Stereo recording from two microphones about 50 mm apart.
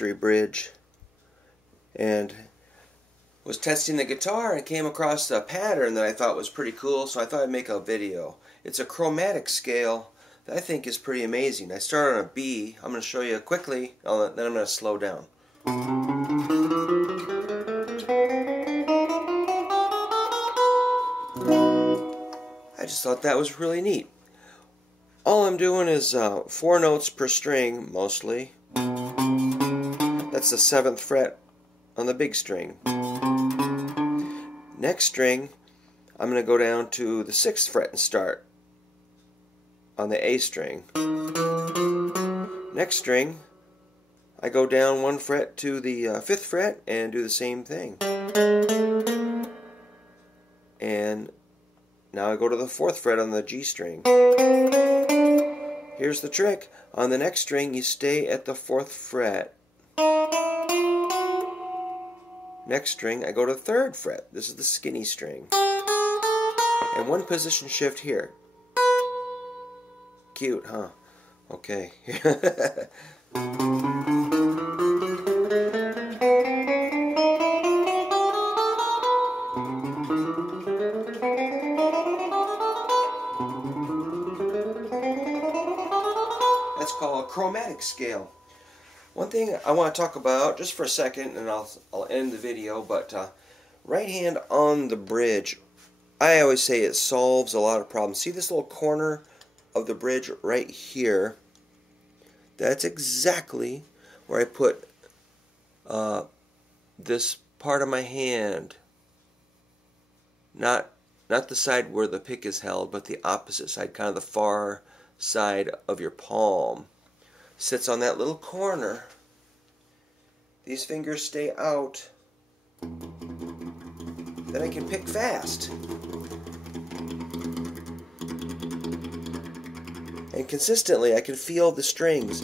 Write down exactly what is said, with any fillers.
bridge, and was testing the guitar and came across a pattern that I thought was pretty cool, so I thought I'd make a video. It's a chromatic scale that I think is pretty amazing. I started on a B. I'm going to show you quickly, then I'm going to slow down. I just thought that was really neat. All I'm doing is uh, four notes per string, mostly. That's the seventh fret on the big string. Next string, I'm going to go down to the sixth fret and start on the A string. Next string, I go down one fret to the uh, fifth fret and do the same thing. And now I go to the fourth fret on the G string. Here's the trick. On the next string, you stay at the fourth fret. Next string, I go to the third fret. This is the skinny string. And one position shift here. Cute, huh? Okay. That's called a chromatic scale. One thing I want to talk about just for a second, and I'll, I'll end the video, but uh, right hand on the bridge, I always say it solves a lot of problems. See this little corner of the bridge right here? That's exactly where I put uh, this part of my hand. Not, not the side where the pick is held, but the opposite side, kind of the far side of your palm. Sits on that little corner. These fingers stay out. Then I can pick fast. And consistently I can feel the strings.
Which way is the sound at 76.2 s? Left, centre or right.
Centre.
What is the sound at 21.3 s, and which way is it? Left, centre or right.
Music, centre.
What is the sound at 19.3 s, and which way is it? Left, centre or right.
Music, centre.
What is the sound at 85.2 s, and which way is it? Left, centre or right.
Music, centre.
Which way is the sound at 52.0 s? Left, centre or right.
Left.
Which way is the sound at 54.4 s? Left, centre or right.
Right.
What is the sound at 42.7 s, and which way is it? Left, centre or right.
Speech, left.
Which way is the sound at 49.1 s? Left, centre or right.
Centre.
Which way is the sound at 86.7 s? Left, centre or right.
Centre.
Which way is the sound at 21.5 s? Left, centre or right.
Centre.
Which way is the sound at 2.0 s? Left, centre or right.
Centre.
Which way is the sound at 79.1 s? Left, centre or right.
Right.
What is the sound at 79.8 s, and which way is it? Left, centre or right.
Music, centre.